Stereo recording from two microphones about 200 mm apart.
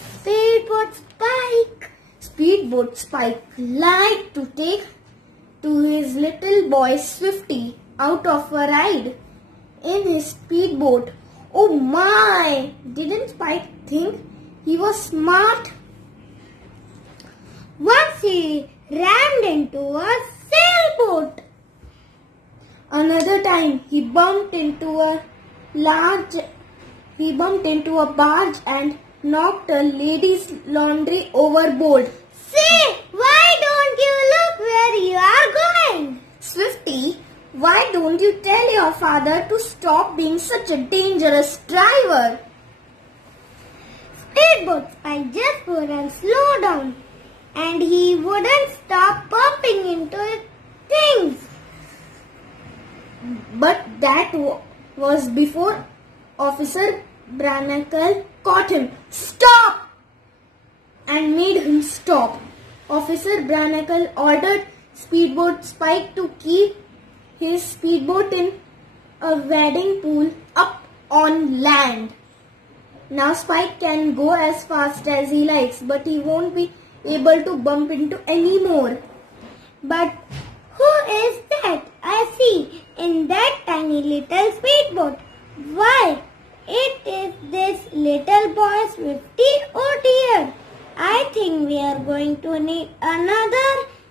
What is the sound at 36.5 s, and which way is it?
A woman's voice, 15° right (ahead or behind).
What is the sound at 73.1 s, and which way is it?
A woman's voice, 15° right (ahead or behind).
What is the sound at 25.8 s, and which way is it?
A woman's voice, 15° right (ahead or behind).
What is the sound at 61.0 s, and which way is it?
A woman's voice, 20° right (ahead or behind).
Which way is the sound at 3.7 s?
20° right (ahead or behind).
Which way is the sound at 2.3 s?
15° right (ahead or behind).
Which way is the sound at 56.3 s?
15° right (ahead or behind).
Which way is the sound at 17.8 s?
5° left (ahead or behind).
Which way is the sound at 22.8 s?
15° right (ahead or behind).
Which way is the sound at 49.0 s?
5° left (ahead or behind).